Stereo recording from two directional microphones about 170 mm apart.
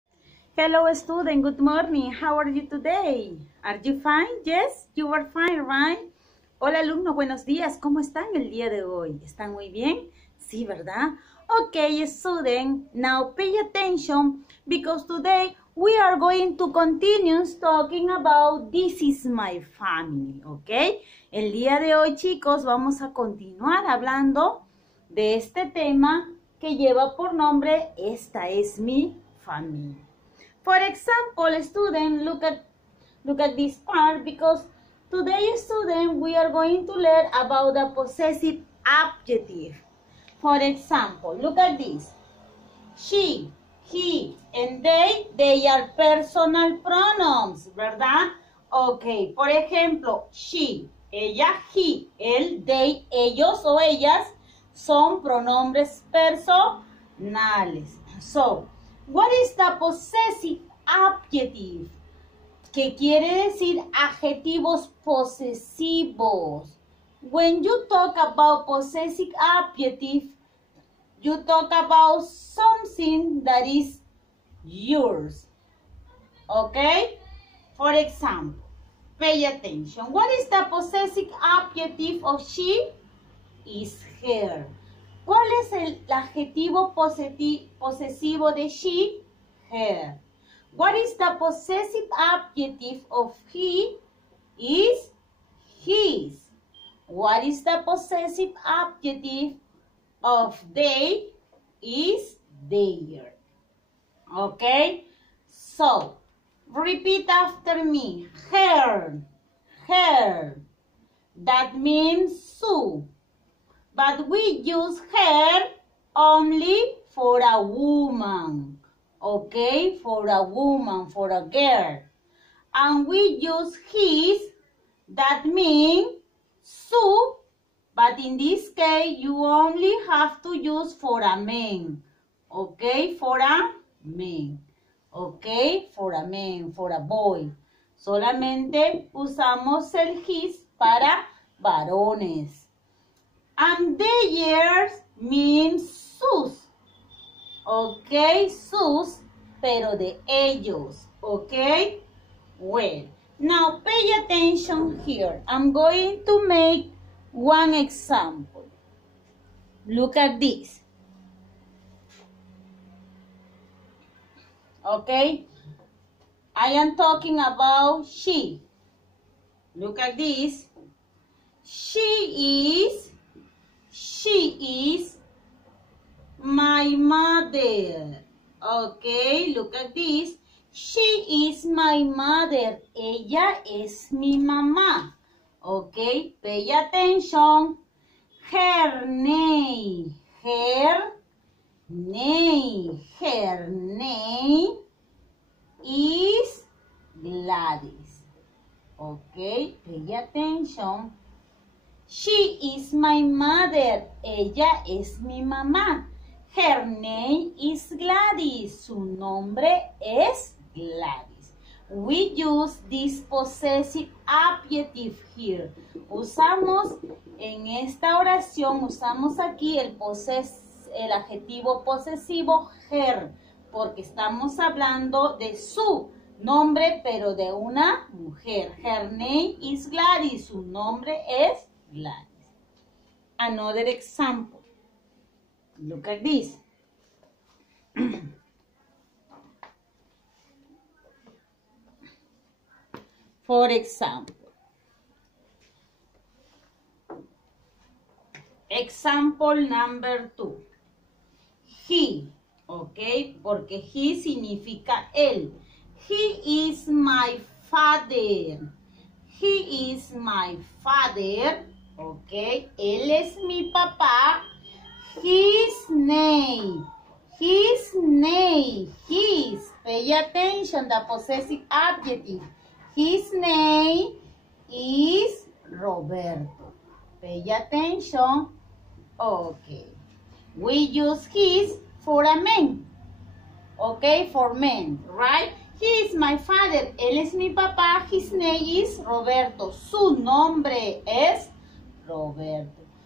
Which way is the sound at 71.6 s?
30° right (ahead or behind).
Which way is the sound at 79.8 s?
30° right (ahead or behind).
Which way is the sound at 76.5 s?
30° right (ahead or behind).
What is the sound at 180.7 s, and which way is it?
A child's voice, 30° right (ahead or behind).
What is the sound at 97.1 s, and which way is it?
A woman's voice, 30° right (ahead or behind).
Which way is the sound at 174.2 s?
25° right (ahead or behind).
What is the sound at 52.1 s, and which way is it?
Child singing, 35° right (ahead or behind).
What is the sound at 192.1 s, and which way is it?
A woman's voice, 30° right (ahead or behind).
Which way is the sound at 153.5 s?
40° right (ahead or behind).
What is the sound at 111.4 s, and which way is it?
A woman's voice, 25° right (ahead or behind).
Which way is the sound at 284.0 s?
30° right (ahead or behind).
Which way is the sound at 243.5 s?
40° right (ahead or behind).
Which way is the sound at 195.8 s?
20° right (ahead or behind).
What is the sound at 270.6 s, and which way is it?
A woman's voice, 25° right (ahead or behind).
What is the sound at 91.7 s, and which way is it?
A woman's voice, 30° right (ahead or behind).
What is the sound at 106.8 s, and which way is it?
A woman's voice, 30° right (ahead or behind).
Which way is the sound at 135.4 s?
30° right (ahead or behind).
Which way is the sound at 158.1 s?
25° right (ahead or behind).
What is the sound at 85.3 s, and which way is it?
A woman's voice, 30° right (ahead or behind).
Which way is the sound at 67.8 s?
25° right (ahead or behind).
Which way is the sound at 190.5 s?
30° right (ahead or behind).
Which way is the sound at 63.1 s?
30° right (ahead or behind).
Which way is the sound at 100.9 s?
30° right (ahead or behind).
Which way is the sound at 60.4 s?
30° right (ahead or behind).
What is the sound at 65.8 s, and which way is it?
Child singing, 30° right (ahead or behind).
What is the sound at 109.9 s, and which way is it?
A woman's voice, 30° right (ahead or behind).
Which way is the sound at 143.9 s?
25° right (ahead or behind).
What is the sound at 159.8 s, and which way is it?
A woman's voice, 45° right (ahead or behind).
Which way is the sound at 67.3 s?
30° right (ahead or behind).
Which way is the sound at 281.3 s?
30° right (ahead or behind).